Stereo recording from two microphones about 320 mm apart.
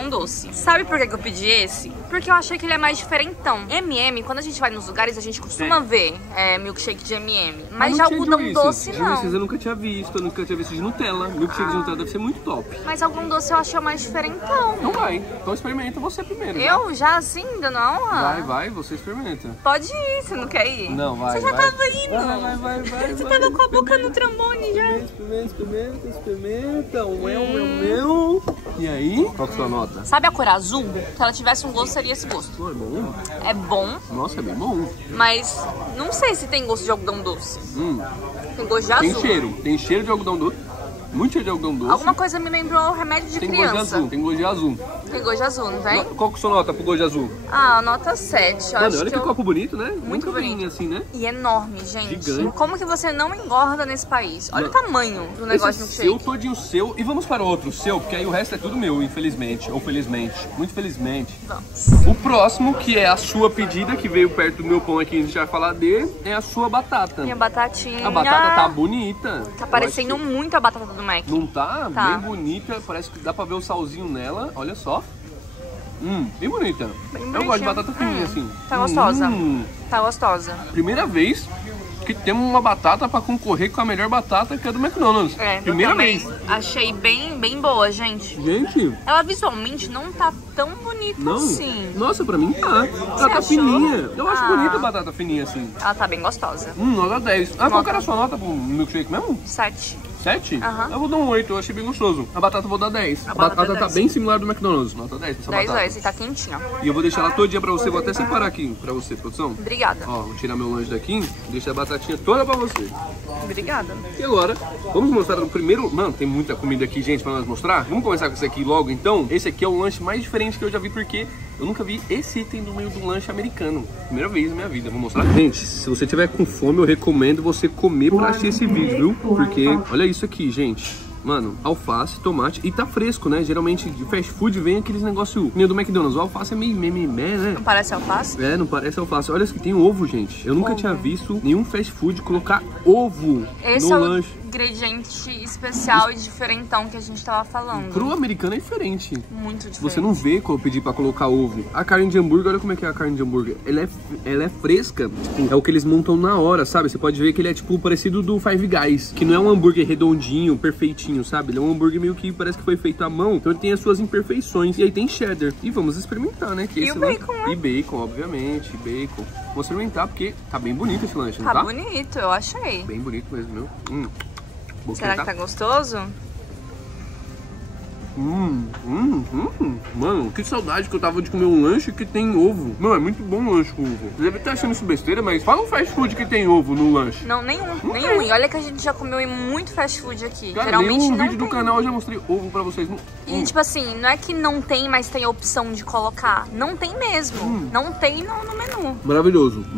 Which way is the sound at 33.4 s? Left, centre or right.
Centre.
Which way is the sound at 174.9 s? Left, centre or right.
Centre.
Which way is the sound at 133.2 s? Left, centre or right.
Centre.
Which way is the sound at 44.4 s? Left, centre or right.
Centre.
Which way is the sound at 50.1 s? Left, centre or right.
Centre.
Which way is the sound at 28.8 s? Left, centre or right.
Centre.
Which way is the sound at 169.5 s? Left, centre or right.
Centre.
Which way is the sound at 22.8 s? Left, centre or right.
Left.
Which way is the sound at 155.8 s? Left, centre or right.
Centre.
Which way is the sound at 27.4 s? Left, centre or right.
Left.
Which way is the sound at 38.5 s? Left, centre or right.
Centre.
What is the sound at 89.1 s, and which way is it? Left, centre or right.
Speech, centre.